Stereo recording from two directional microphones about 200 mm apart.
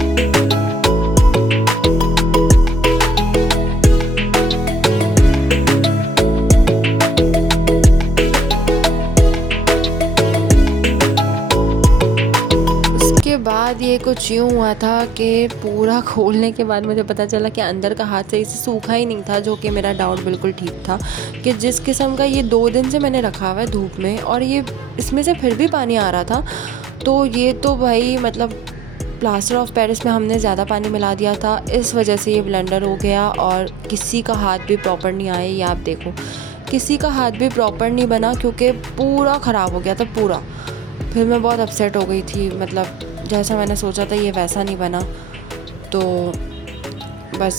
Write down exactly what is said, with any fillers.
बाद ये कुछ यूँ हुआ था कि पूरा खोलने के बाद मुझे पता चला कि अंदर का हाथ सही से सूखा ही नहीं था, जो कि मेरा डाउट बिल्कुल ठीक था कि जिस किस्म का ये दो दिन से मैंने रखा हुआ है धूप में और ये इसमें से फिर भी पानी आ रहा था, तो ये तो भाई मतलब प्लास्टर ऑफ पेरिस में हमने ज़्यादा पानी मिला दिया था, इस वजह से ये ब्लेंडर हो गया और किसी का हाथ भी प्रॉपर नहीं आया। ये आप देखो किसी का हाथ भी प्रॉपर नहीं बना क्योंकि पूरा ख़राब हो गया था पूरा। फिर मैं बहुत अपसेट हो गई थी, मतलब जैसा मैंने सोचा था ये वैसा नहीं बना, तो बस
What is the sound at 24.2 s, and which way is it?
Speech, 40° right (ahead or behind).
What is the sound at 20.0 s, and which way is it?
Music, 45° right (ahead or behind).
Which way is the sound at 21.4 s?
40° right (ahead or behind).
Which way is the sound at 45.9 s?
40° right (ahead or behind).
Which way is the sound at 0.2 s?
Centre (ahead or behind).